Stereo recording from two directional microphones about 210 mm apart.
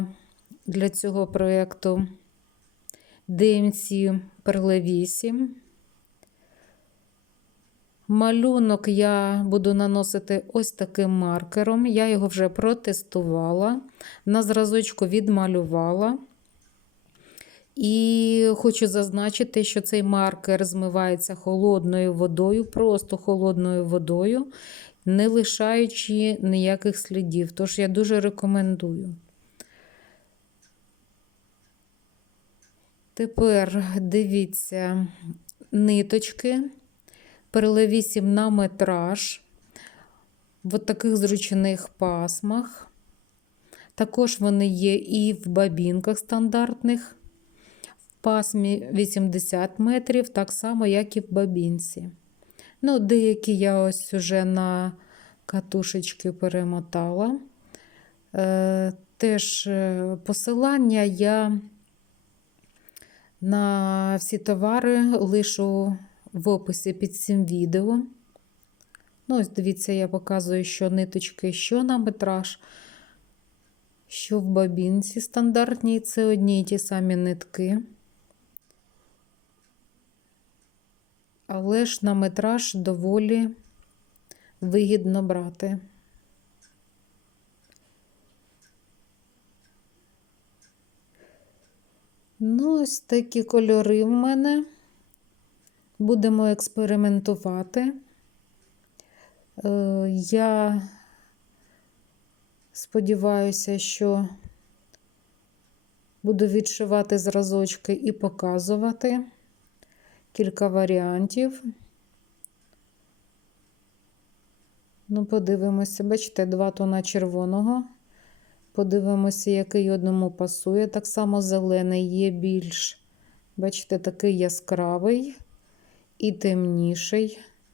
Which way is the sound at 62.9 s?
40° left (ahead or behind).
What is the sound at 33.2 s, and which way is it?
A woman's voice, 40° left (ahead or behind).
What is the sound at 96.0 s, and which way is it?
Speech, 30° left (ahead or behind).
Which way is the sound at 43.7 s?
40° left (ahead or behind).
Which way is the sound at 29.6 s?
40° left (ahead or behind).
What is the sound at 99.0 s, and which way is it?
Speech, 35° left (ahead or behind).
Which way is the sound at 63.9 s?
40° left (ahead or behind).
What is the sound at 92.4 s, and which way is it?
Speech, 30° left (ahead or behind).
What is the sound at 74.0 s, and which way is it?
Speech, 40° left (ahead or behind).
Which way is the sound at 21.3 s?
40° left (ahead or behind).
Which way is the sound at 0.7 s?
40° left (ahead or behind).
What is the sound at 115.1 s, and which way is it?
Speech, 30° left (ahead or behind).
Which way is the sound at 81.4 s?
40° left (ahead or behind).